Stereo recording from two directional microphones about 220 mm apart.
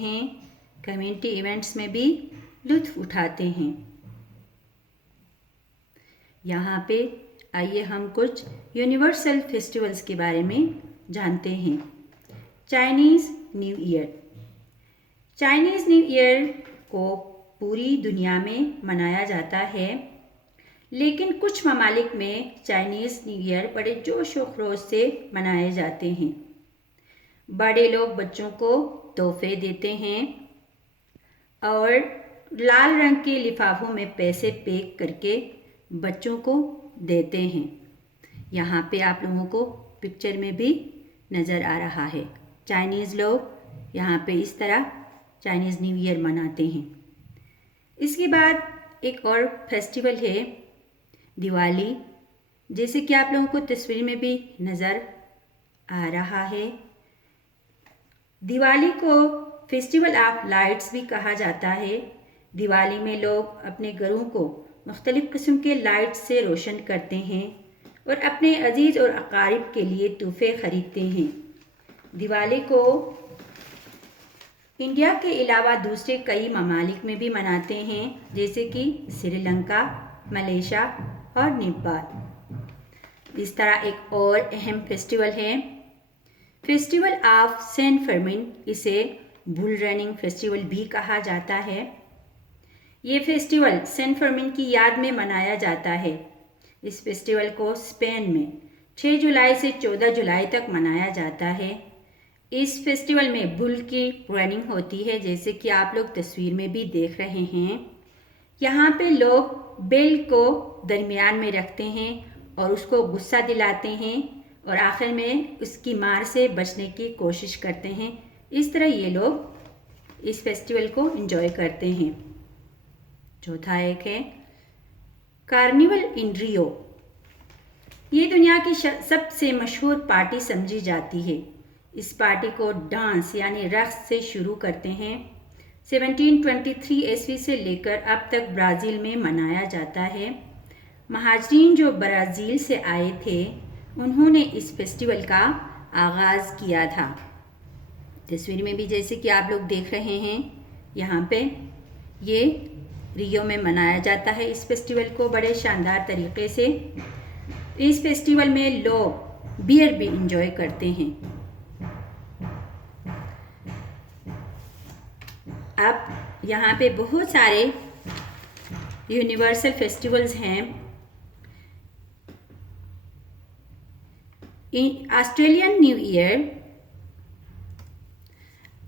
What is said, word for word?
हैं, community events में भी लुत्फ़ उठाते हैं। यहाँ पे आइए हम कुछ यूनिवर्सल फेस्टिवल्स के बारे में जानते हैं। Chinese new year. Chinese new year को पूरी दुनिया में मनाया जाता है, लेकिन कुछ ममालिक में चाइनीज़ न्यू ईयर बड़े जोश व खरोश से मनाए जाते हैं। बड़े लोग बच्चों को तोहफे देते हैं और लाल रंग के लिफाफों में पैसे पैक करके बच्चों को देते हैं। यहाँ पे आप लोगों को पिक्चर में भी नज़र आ रहा है। चाइनीज़ लोग यहाँ पे इस तरह चाइनीज़ न्यू ईयर मनाते हैं। इसके बाद एक और फेस्टिवल है दिवाली, जैसे कि आप लोगों को तस्वीर में भी नज़र आ रहा है। दिवाली को फेस्टिवल ऑफ लाइट्स भी कहा जाता है। दिवाली में लोग अपने घरों को मुख्तलिफ़ किस्म के लाइट से रोशन करते हैं और अपने अजीज़ और अकारिब के लिए तोहफे ख़रीदते हैं। दिवाली को इंडिया के अलावा दूसरे कई ममालिक में भी मनाते हैं, जैसे कि श्रीलंका, मलेशिया और नेपाल। इस तरह एक और अहम फेस्टिवल है फेस्टिवल ऑफ सेंट फर्मिन। इसे बुल रनिंग फेस्टिवल भी कहा जाता है। ये फेस्टिवल सेंट फर्मिन की याद में मनाया जाता है। इस फेस्टिवल को स्पेन में छह जुलाई से चौदह जुलाई तक मनाया जाता है। इस फेस्टिवल में बुल की रनिंग होती है, जैसे कि आप लोग तस्वीर में भी देख रहे हैं। यहाँ पे लोग बैल को दरमियान में रखते हैं और उसको गुस्सा दिलाते हैं और आखिर में उसकी मार से बचने की कोशिश करते हैं। इस तरह ये लोग इस फेस्टिवल को एंजॉय करते हैं। चौथा एक है कार्निवल इन रियो। ये दुनिया की सबसे मशहूर पार्टी समझी जाती है। इस पार्टी को डांस यानी रक्स से शुरू करते हैं। सत्रह सौ तेईस ईस्वी से लेकर अब तक ब्राज़ील में मनाया जाता है। महाजरीन जो ब्राज़ील से आए थे, उन्होंने इस फेस्टिवल का आगाज़ किया था। तस्वीर में भी जैसे कि आप लोग देख रहे हैं, यहाँ पे ये रियो में मनाया जाता है इस फेस्टिवल को बड़े शानदार तरीके से। इस फेस्टिवल में लोग बियर भी इंजॉय करते हैं। अब यहाँ पे बहुत सारे यूनिवर्सल फेस्टिवल्स हैं। Australian new year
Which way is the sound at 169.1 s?
40° left (ahead or behind).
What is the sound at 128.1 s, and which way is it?
A woman's voice, 40° left (ahead or behind).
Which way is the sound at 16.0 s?
40° left (ahead or behind).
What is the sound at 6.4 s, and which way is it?
A woman's voice, 40° left (ahead or behind).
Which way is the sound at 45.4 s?
40° left (ahead or behind).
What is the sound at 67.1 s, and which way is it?
A woman's voice, 40° left (ahead or behind).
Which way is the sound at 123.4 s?
40° left (ahead or behind).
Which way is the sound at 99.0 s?
40° left (ahead or behind).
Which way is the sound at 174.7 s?
40° left (ahead or behind).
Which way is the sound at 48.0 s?
45° left (ahead or behind).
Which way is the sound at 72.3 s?
45° left (ahead or behind).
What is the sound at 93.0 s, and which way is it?
A woman's voice, 45° left (ahead or behind).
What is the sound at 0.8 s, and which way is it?
A woman's voice, 40° left (ahead or behind).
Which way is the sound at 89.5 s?
40° left (ahead or behind).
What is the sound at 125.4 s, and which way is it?
A woman's voice, 40° left (ahead or behind).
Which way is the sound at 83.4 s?
40° left (ahead or behind).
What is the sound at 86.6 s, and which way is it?
A woman's voice, 40° left (ahead or behind).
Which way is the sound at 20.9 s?
45° left (ahead or behind).